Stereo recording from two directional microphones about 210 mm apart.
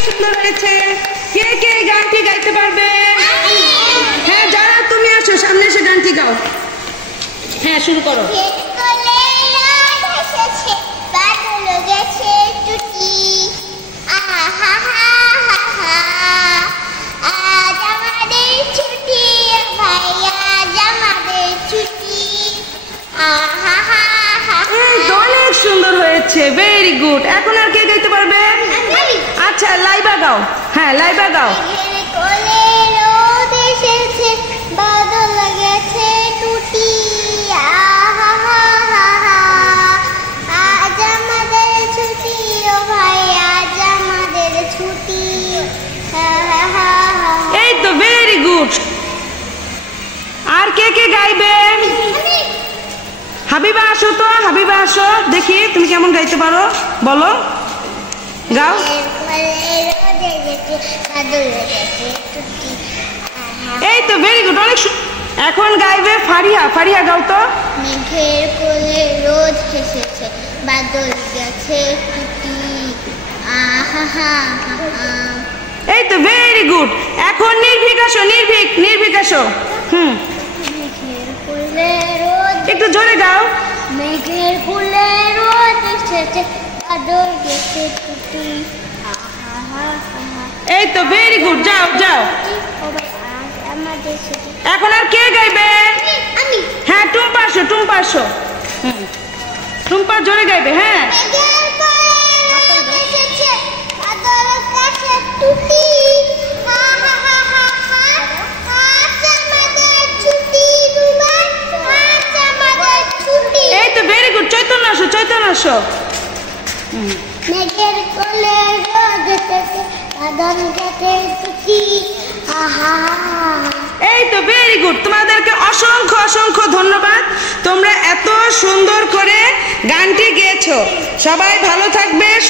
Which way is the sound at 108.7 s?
15° right (ahead or behind).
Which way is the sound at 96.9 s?
Centre (ahead or behind).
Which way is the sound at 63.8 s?
Centre (ahead or behind).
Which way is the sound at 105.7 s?
10° right (ahead or behind).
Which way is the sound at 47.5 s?
Centre (ahead or behind).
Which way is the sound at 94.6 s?
Centre (ahead or behind).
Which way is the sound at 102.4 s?
10° right (ahead or behind).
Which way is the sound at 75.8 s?
5° right (ahead or behind).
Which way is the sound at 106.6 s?
15° right (ahead or behind).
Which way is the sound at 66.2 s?
5° right (ahead or behind).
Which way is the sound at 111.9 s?
5° right (ahead or behind).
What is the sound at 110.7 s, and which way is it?
Child singing, 10° right (ahead or behind).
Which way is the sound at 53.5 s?
Centre (ahead or behind).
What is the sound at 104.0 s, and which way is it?
Children playing, 10° right (ahead or behind).